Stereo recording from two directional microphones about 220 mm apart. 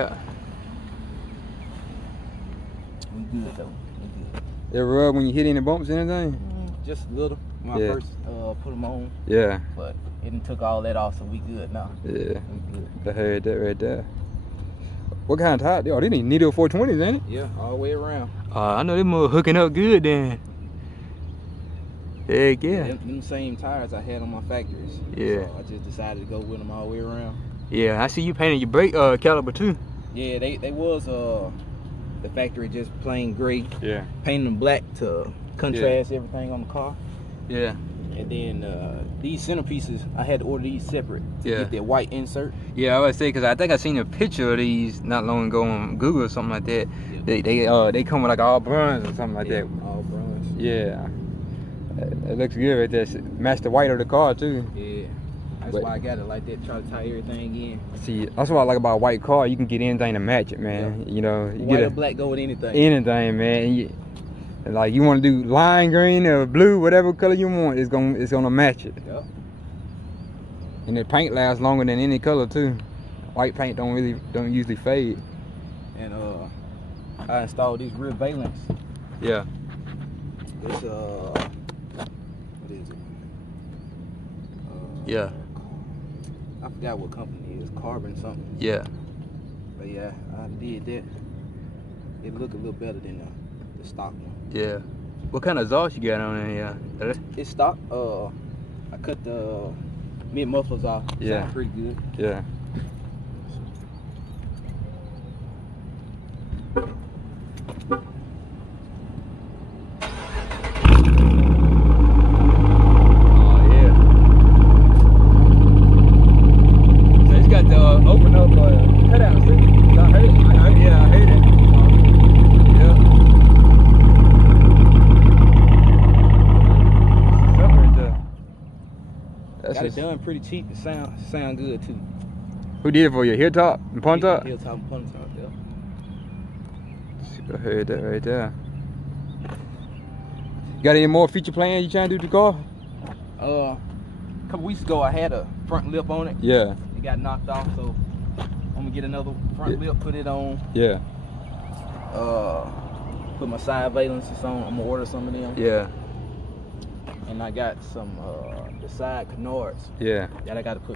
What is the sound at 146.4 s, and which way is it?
Speech, 25° left (ahead or behind).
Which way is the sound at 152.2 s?
15° left (ahead or behind).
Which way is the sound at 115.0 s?
15° right (ahead or behind).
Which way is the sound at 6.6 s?
50° left (ahead or behind).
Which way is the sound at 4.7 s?
15° left (ahead or behind).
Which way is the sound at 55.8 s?
50° left (ahead or behind).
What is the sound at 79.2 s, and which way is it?
Speech, centre (ahead or behind).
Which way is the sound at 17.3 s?
45° left (ahead or behind).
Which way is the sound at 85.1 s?
Centre (ahead or behind).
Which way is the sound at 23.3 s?
40° left (ahead or behind).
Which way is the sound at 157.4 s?
20° left (ahead or behind).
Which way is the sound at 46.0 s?
5° left (ahead or behind).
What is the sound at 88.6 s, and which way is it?
Speech, centre (ahead or behind).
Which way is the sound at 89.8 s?
40° left (ahead or behind).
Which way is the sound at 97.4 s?
40° left (ahead or behind).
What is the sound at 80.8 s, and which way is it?
Speech, 45° left (ahead or behind).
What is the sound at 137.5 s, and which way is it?
Speech, 10° left (ahead or behind).